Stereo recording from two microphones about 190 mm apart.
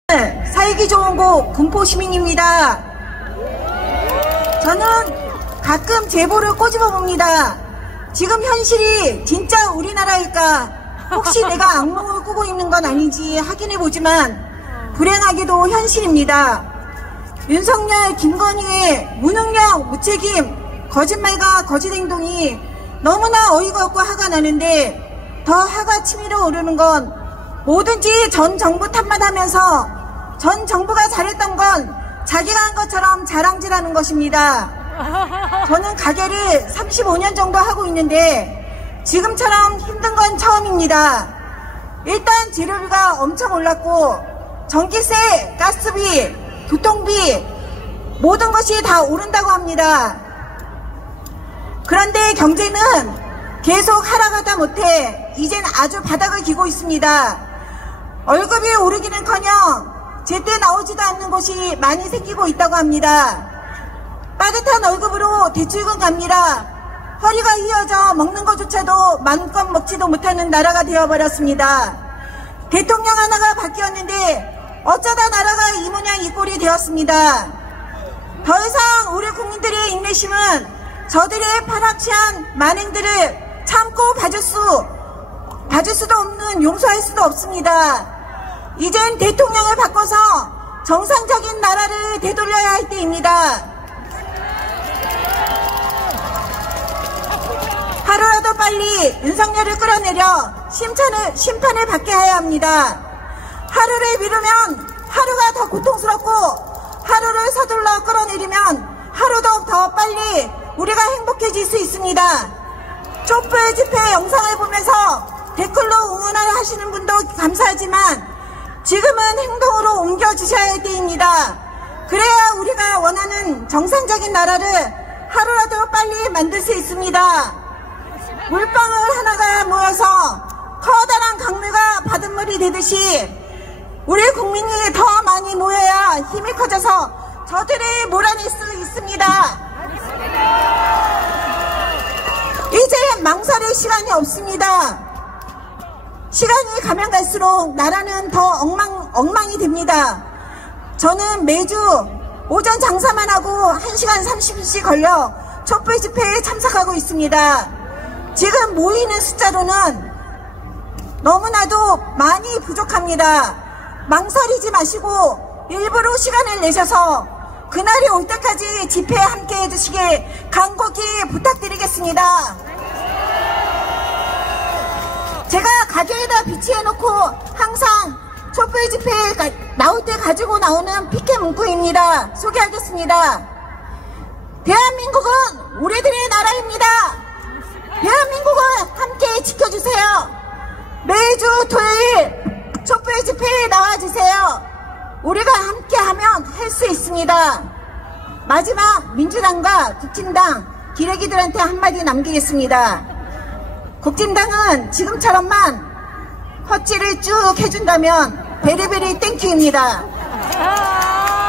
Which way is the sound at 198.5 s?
5° right (ahead or behind).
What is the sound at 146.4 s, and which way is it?
A woman's voice, 5° right (ahead or behind).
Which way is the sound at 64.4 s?
10° right (ahead or behind).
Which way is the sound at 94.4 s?
55° left (ahead or behind).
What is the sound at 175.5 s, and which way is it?
A woman's voice, 10° right (ahead or behind).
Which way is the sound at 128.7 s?
10° right (ahead or behind).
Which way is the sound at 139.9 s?
45° left (ahead or behind).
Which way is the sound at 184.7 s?
5° right (ahead or behind).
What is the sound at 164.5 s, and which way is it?
A woman's voice, 10° right (ahead or behind).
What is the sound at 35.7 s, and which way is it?
A man's voice, 10° right (ahead or behind).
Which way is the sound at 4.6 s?
5° right (ahead or behind).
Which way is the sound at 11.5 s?
5° right (ahead or behind).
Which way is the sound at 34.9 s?
5° left (ahead or behind).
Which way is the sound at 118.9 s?
10° right (ahead or behind).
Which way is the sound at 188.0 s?
5° right (ahead or behind).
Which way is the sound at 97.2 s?
30° left (ahead or behind).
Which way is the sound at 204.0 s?
5° right (ahead or behind).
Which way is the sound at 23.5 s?
5° right (ahead or behind).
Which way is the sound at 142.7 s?
5° right (ahead or behind).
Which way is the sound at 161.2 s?
10° right (ahead or behind).